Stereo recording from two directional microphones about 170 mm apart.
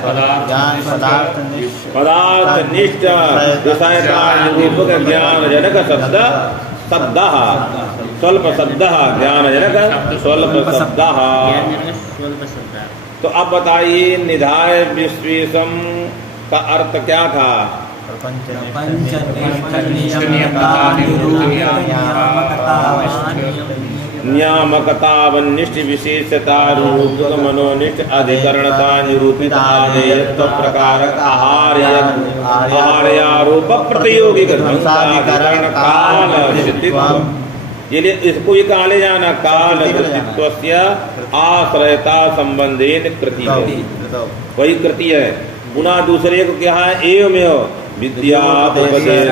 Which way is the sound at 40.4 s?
45° right (ahead or behind).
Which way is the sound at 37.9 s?
45° right (ahead or behind).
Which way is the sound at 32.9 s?
50° right (ahead or behind).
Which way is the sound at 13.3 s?
45° right (ahead or behind).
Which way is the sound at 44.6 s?
45° right (ahead or behind).